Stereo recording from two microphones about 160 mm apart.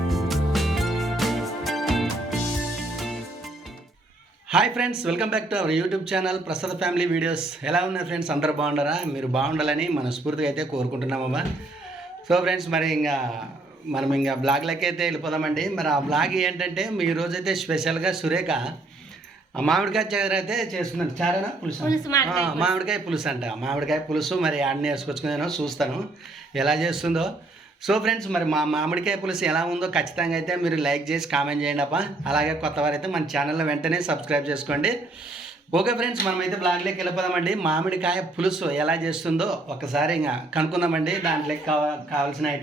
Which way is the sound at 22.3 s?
5° right (ahead or behind).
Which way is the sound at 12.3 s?
Centre (ahead or behind).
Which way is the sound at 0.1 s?
Centre (ahead or behind).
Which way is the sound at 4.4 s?
5° right (ahead or behind).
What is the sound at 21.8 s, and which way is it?
Speech, 20° left (ahead or behind).